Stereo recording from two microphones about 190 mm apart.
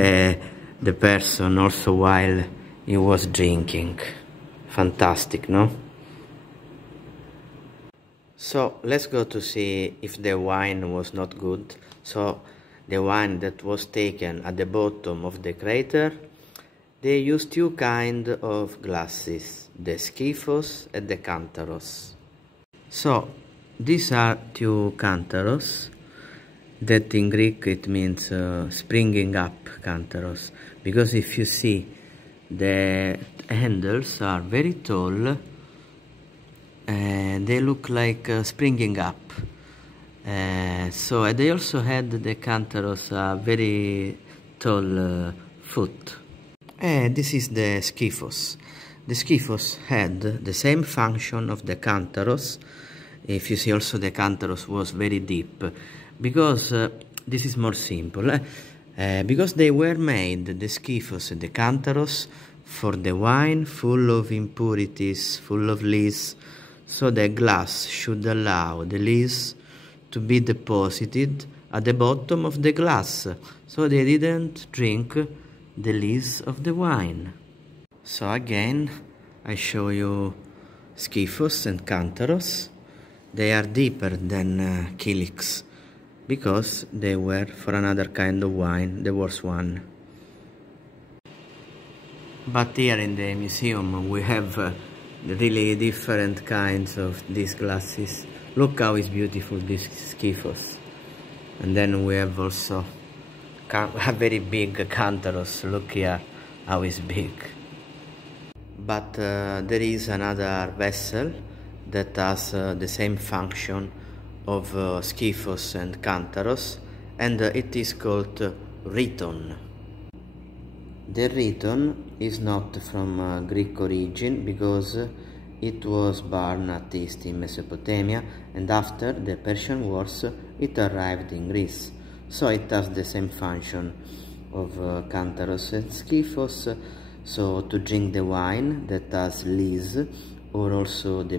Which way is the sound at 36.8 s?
Centre (ahead or behind).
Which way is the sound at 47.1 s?
Centre (ahead or behind).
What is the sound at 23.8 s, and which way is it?
Speech, 5° left (ahead or behind).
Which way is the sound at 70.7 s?
Centre (ahead or behind).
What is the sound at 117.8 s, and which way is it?
A man's voice, centre (ahead or behind).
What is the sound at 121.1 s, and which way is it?
Speech, 20° left (ahead or behind).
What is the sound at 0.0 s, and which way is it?
A man's voice, 10° left (ahead or behind).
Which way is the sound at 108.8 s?
Centre (ahead or behind).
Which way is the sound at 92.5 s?
10° left (ahead or behind).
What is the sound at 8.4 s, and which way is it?
Speech, 5° left (ahead or behind).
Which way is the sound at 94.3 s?
10° left (ahead or behind).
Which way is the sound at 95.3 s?
10° left (ahead or behind).